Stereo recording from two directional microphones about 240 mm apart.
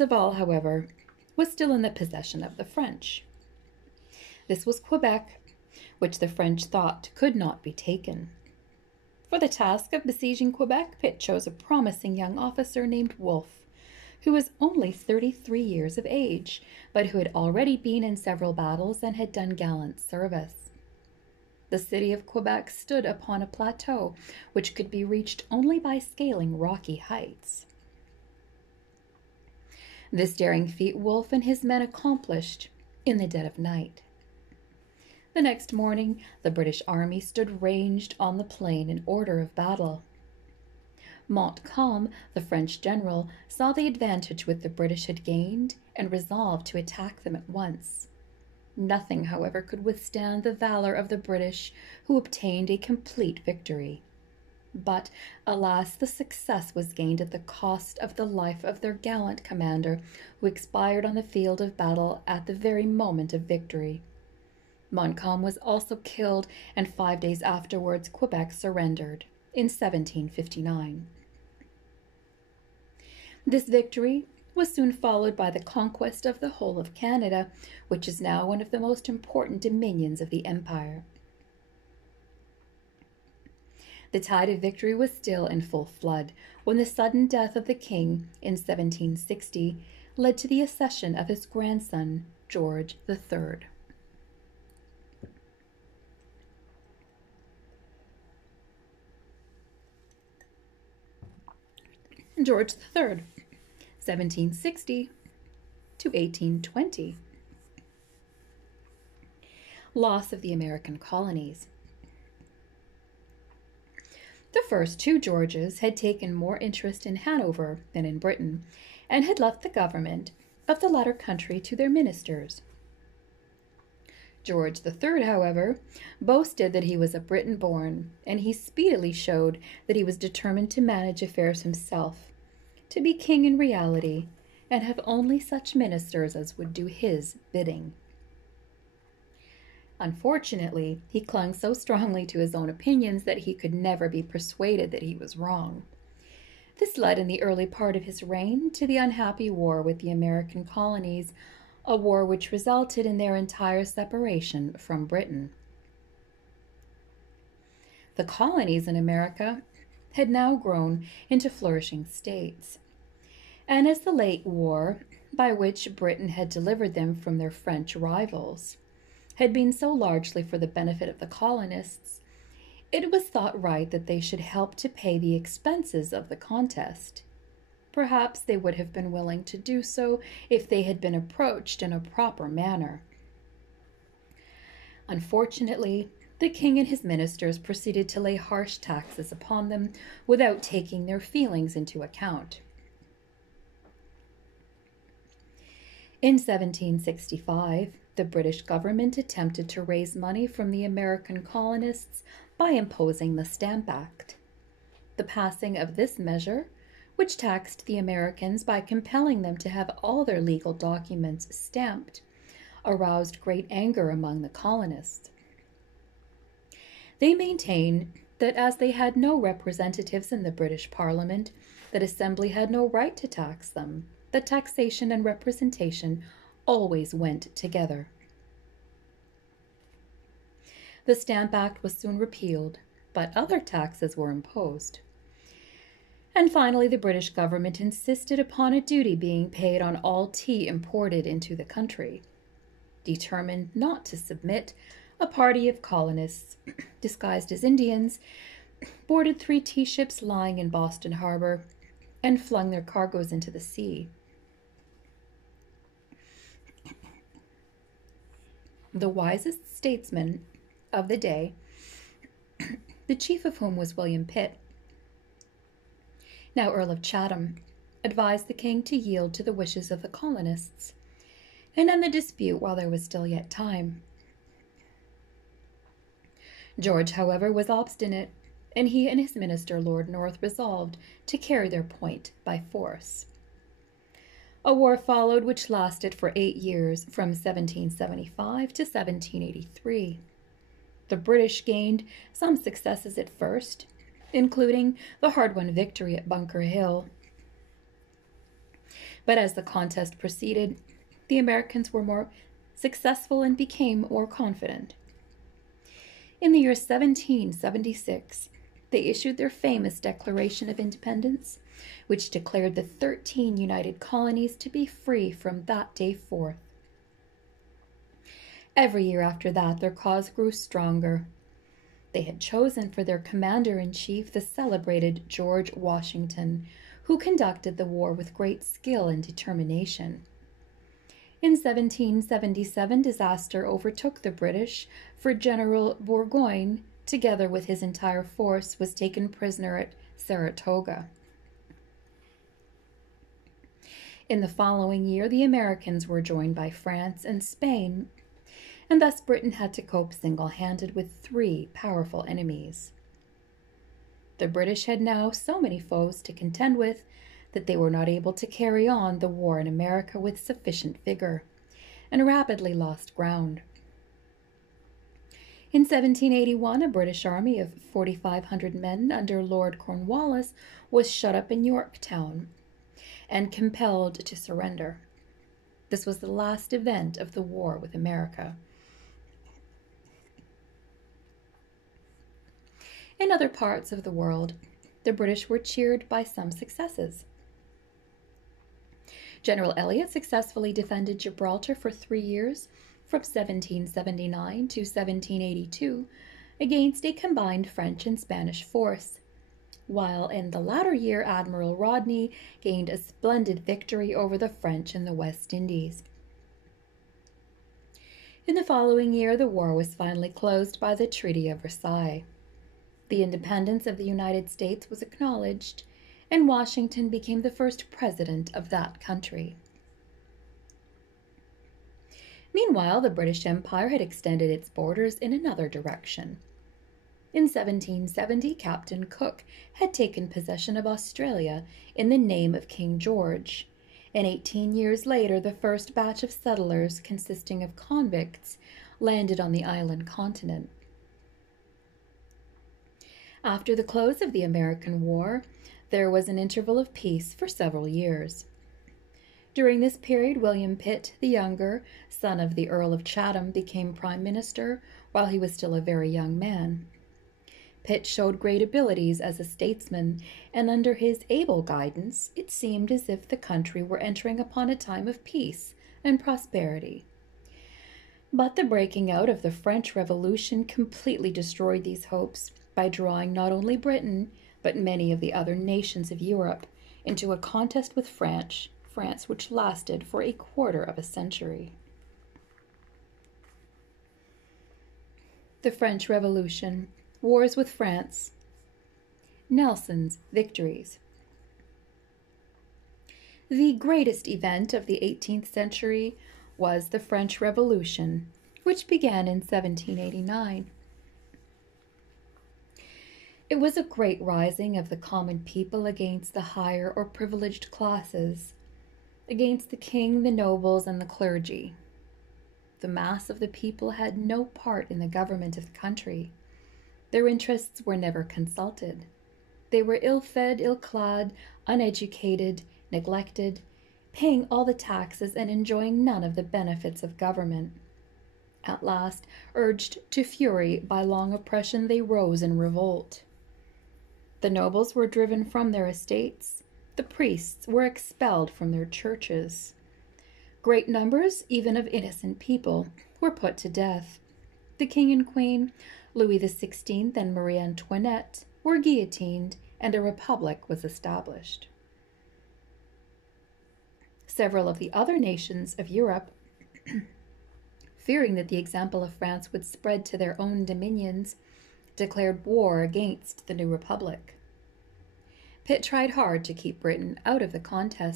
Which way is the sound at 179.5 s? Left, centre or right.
Right.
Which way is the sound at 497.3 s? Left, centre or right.
Right.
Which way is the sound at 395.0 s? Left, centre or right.
Right.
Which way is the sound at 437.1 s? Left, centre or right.
Right.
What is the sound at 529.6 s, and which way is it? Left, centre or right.
Speech, right.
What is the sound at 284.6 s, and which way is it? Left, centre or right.
A woman's voice, right.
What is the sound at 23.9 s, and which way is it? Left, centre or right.
Speech, right.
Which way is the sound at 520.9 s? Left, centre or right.
Right.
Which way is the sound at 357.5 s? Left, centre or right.
Right.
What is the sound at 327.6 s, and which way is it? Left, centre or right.
Speech, right.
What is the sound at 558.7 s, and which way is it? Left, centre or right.
A woman's voice, right.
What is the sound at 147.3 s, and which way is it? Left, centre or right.
Speech, right.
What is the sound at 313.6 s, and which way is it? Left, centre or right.
A woman's voice, right.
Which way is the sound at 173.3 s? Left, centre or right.
Right.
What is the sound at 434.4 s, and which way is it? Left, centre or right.
Speech, right.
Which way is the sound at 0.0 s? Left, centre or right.
Right.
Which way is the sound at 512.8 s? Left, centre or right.
Right.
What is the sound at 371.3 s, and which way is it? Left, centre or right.
Speech, right.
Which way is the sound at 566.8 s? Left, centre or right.
Right.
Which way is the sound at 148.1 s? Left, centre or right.
Right.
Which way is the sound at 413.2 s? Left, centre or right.
Right.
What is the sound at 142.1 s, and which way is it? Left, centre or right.
Speech, right.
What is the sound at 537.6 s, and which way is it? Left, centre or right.
Speech, right.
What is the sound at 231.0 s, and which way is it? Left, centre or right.
A woman's voice, right.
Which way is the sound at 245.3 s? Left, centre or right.
Right.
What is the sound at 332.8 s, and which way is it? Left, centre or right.
Speech, right.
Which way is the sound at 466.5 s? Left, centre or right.
Right.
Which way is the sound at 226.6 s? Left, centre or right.
Right.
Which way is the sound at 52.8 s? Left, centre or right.
Right.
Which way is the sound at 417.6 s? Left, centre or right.
Right.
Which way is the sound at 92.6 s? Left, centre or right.
Right.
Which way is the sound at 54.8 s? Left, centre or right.
Right.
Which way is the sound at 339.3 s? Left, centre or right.
Right.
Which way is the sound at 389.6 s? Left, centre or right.
Right.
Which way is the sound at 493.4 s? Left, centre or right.
Right.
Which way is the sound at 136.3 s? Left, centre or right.
Right.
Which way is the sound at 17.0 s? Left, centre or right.
Right.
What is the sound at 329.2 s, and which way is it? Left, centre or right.
A woman's voice, right.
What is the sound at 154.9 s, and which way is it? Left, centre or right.
Speech, right.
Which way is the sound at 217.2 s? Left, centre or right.
Right.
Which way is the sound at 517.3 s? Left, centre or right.
Right.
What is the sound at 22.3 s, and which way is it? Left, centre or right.
A woman's voice, right.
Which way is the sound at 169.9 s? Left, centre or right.
Right.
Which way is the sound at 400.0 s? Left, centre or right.
Right.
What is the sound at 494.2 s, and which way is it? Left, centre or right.
A woman's voice, right.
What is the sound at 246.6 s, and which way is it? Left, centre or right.
A woman's voice, right.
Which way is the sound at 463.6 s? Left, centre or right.
Right.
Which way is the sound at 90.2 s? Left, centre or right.
Right.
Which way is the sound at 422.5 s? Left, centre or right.
Right.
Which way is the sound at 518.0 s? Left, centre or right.
Right.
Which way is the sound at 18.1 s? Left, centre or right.
Right.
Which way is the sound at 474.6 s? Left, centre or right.
Right.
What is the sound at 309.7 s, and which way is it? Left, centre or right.
Speech, right.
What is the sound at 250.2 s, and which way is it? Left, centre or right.
Speech, right.